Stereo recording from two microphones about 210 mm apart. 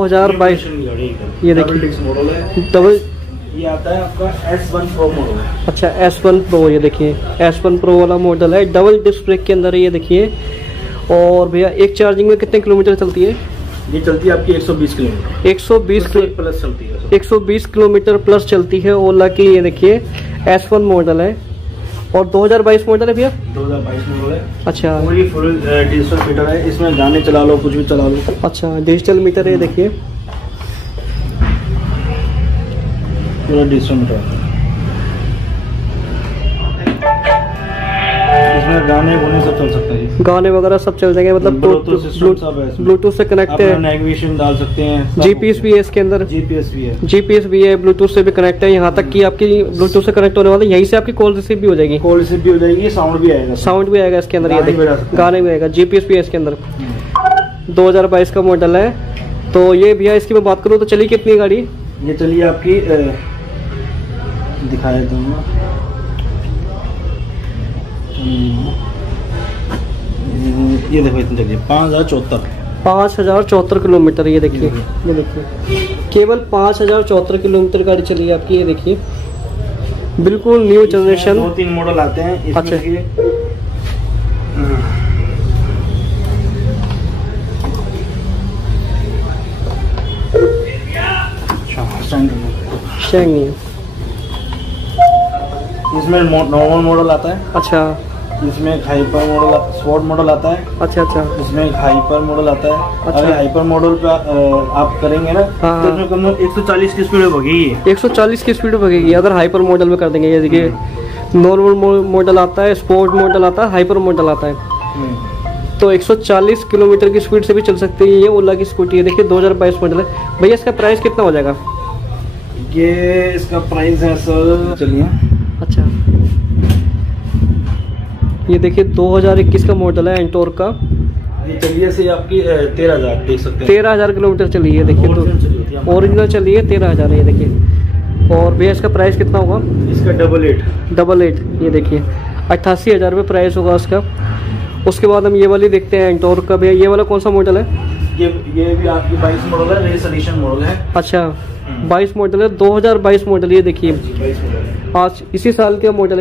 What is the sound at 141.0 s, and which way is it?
Speech, centre (ahead or behind).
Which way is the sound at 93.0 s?
5° right (ahead or behind).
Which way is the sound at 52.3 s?
20° left (ahead or behind).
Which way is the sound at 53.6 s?
5° right (ahead or behind).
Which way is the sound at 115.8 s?
Centre (ahead or behind).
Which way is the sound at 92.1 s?
5° left (ahead or behind).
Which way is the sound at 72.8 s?
10° right (ahead or behind).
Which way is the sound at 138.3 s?
5° right (ahead or behind).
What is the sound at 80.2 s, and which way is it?
Speech, 5° right (ahead or behind).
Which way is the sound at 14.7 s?
5° right (ahead or behind).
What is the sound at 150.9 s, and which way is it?
Speech, 5° right (ahead or behind).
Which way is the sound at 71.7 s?
35° left (ahead or behind).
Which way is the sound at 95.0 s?
10° right (ahead or behind).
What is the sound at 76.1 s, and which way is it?
Speech, 15° right (ahead or behind).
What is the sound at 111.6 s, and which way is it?
Speech, centre (ahead or behind).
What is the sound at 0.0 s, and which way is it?
Speech, centre (ahead or behind).